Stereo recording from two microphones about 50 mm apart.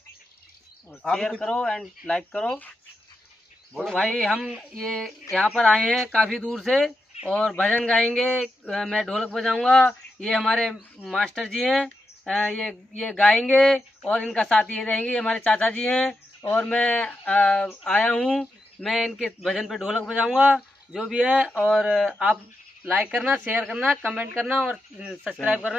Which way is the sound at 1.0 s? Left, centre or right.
Centre.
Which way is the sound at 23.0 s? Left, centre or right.
Centre.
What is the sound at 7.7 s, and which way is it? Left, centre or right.
Speech, centre.